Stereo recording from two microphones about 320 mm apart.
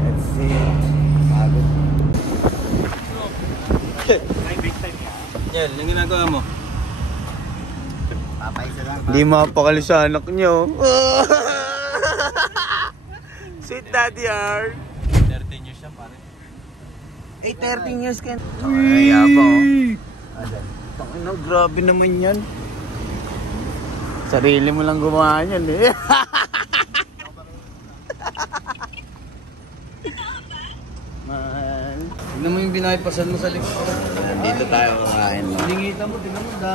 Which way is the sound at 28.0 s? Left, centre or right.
Centre.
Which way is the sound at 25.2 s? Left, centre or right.
Centre.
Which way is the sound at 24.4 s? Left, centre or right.
Centre.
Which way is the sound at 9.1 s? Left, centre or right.
Centre.